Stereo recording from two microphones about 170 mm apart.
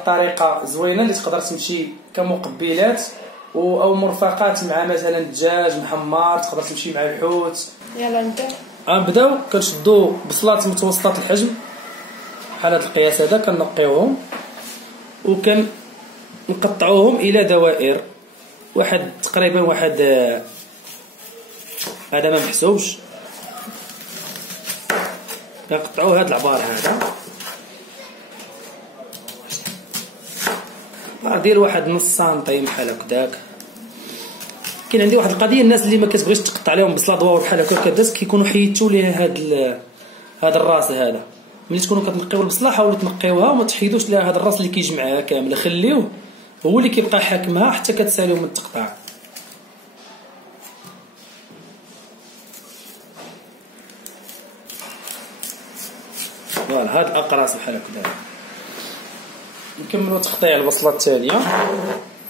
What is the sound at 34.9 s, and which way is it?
A man's voice, 50° right (ahead or behind).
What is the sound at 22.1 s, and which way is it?
Speech, 45° right (ahead or behind).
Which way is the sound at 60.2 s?
35° right (ahead or behind).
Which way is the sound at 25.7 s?
50° right (ahead or behind).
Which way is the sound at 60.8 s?
20° right (ahead or behind).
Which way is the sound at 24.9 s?
Centre (ahead or behind).